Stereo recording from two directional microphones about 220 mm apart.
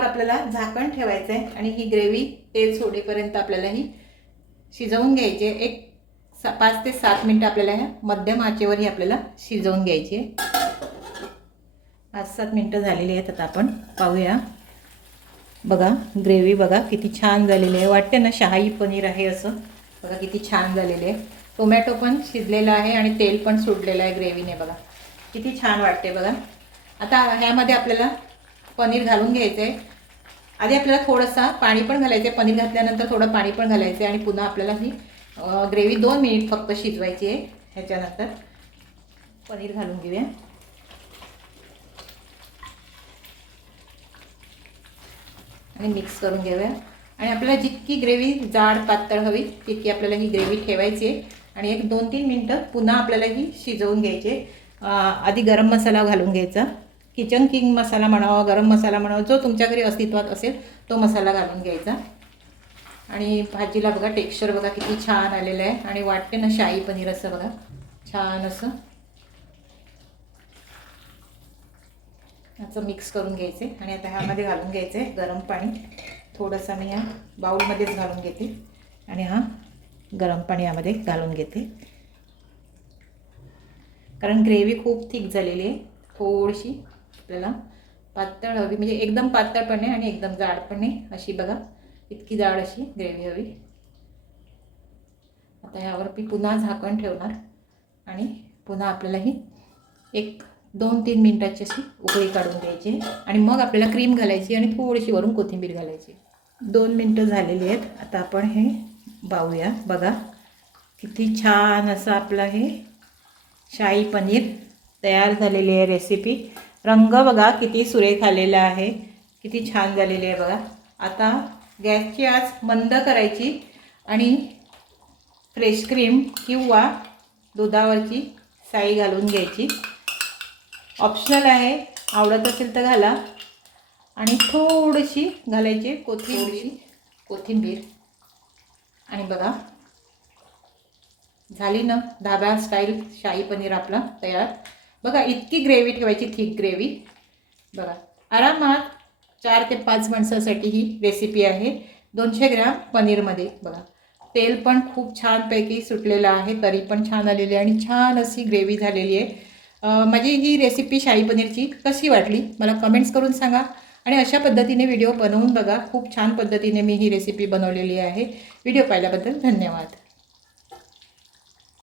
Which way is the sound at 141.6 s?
45° right (ahead or behind).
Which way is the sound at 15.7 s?
40° right (ahead or behind).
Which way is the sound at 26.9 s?
45° right (ahead or behind).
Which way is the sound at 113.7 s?
45° right (ahead or behind).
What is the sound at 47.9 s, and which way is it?
A woman's voice, 40° right (ahead or behind).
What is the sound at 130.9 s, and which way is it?
Speech, 35° right (ahead or behind).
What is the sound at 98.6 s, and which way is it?
A woman's voice, 45° right (ahead or behind).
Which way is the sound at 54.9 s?
40° right (ahead or behind).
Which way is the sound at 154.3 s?
40° right (ahead or behind).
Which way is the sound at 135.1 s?
40° right (ahead or behind).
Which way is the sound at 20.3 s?
45° right (ahead or behind).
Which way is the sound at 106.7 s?
45° right (ahead or behind).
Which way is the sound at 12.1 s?
45° right (ahead or behind).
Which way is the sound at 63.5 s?
45° right (ahead or behind).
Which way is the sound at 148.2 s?
45° right (ahead or behind).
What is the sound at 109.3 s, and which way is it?
Speech, 45° right (ahead or behind).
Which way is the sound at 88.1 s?
45° right (ahead or behind).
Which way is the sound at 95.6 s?
45° right (ahead or behind).